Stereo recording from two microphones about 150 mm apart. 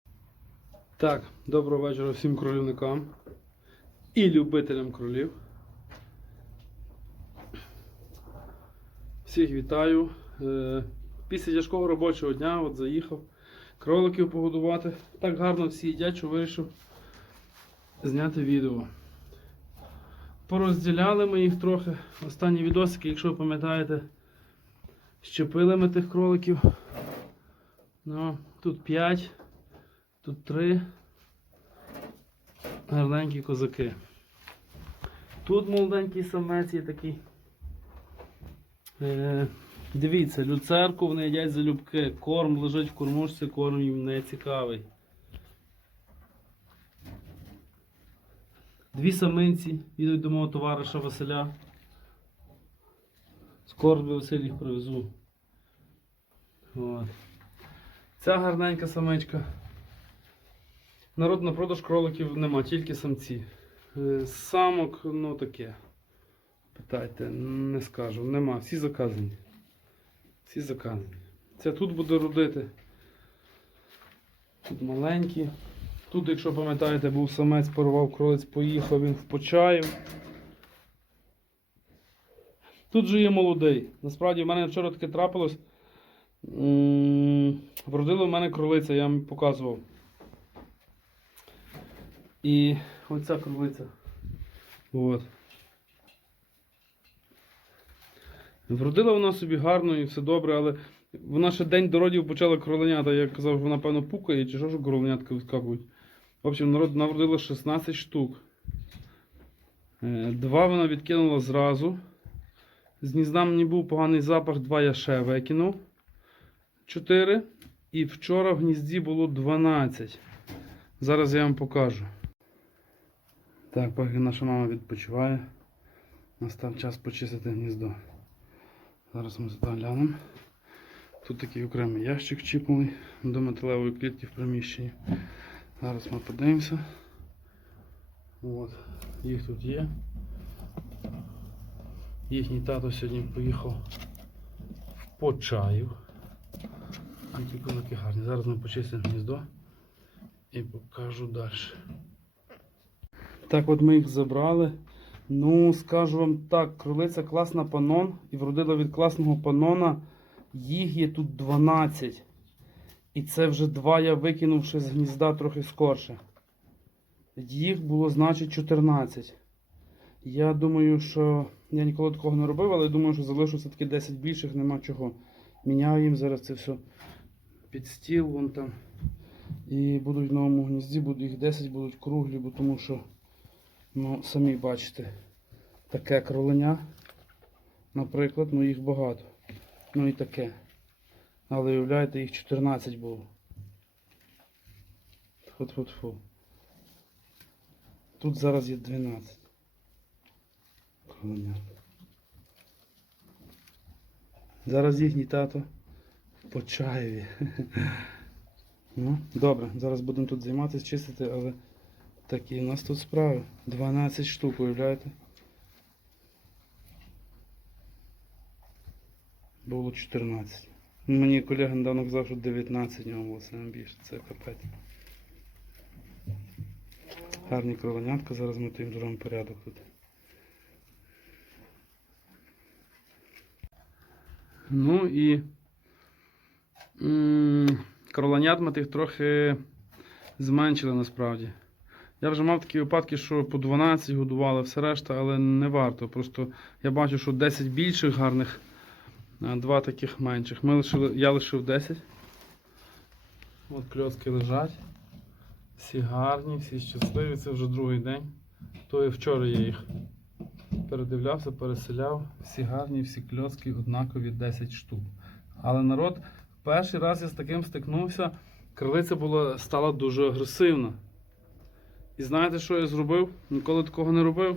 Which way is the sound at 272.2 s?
5° left (ahead or behind).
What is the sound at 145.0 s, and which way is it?
Speech, 10° left (ahead or behind).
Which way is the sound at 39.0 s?
15° right (ahead or behind).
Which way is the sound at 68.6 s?
10° right (ahead or behind).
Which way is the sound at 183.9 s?
20° right (ahead or behind).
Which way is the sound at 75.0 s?
5° left (ahead or behind).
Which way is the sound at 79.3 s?
10° right (ahead or behind).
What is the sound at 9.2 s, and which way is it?
Speech, 5° left (ahead or behind).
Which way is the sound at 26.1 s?
15° left (ahead or behind).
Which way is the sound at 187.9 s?
15° right (ahead or behind).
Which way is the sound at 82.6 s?
5° right (ahead or behind).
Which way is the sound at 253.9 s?
20° left (ahead or behind).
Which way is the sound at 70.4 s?
5° right (ahead or behind).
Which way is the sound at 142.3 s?
15° left (ahead or behind).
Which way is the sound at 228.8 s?
15° right (ahead or behind).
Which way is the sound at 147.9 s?
10° left (ahead or behind).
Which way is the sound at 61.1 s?
5° left (ahead or behind).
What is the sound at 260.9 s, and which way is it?
Speech, 10° left (ahead or behind).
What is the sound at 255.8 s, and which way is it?
Speech, 15° left (ahead or behind).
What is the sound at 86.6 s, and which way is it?
Speech, centre (ahead or behind).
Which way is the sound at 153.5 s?
15° right (ahead or behind).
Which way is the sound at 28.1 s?
Centre (ahead or behind).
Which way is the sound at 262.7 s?
20° left (ahead or behind).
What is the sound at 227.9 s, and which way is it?
Speech, 15° right (ahead or behind).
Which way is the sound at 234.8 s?
10° right (ahead or behind).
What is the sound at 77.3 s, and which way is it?
Speech, 15° right (ahead or behind).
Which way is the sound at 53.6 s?
5° left (ahead or behind).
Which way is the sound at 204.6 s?
20° right (ahead or behind).